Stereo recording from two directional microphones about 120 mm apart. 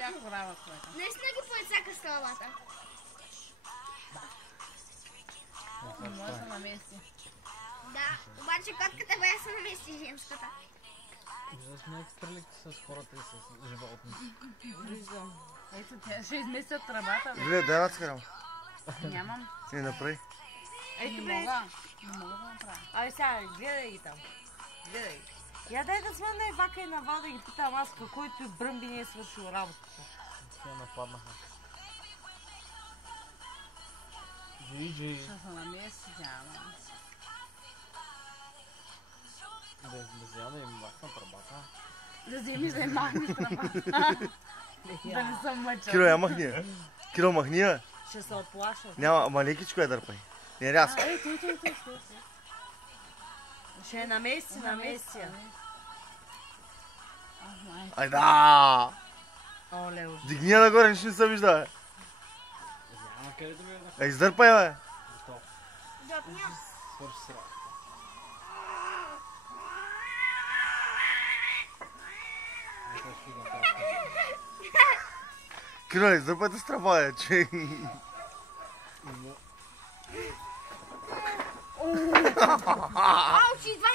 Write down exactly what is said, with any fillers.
Як права твоя? Наистина ги полицака сталавата. Може се намести. Да, обаче котката бе се намести женската. Защо не екстралите с хората и с животни? Виждам. Ето те ще изместят тръбата. Вие дават схрам? Нямам. Си направи. Ето бе. Не мога. Не мога да направя. Абе сега, гледай ги там. Гледай ги. Я дай да смънна и вака и навада и ги питам аз който и бръмби не е свършил работата. Се нападнаха. Джи-джи. Ще се намеси, няма. Да взема да им махна тръбата. Да вземиш да им махнеш тръбата. Да не съм мъчен. Киро, я махни я. Киро, махни я. Ще се оплаша. Няма, ама лекичко я дърпай. Не рязко. Ей, той, той, той, той. Ще я намеси, намеси я. Айда! Дигни я нагоре, нищо не се вижда, бе. Няма къде да ме да... Издърпай, бе. Защо? Дърпня. Свърши си работа. Киро, издърпайте с тръба, бе, че... Аучи,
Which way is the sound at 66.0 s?
80° left.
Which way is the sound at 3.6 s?
25° left (ahead or behind).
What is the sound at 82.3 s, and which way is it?
Speech, centre (ahead or behind).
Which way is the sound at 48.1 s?
80° left.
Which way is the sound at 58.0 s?
Centre (ahead or behind).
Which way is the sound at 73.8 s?
80° left.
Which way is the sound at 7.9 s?
90° left.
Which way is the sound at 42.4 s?
25° left (ahead or behind).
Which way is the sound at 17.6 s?
Centre (ahead or behind).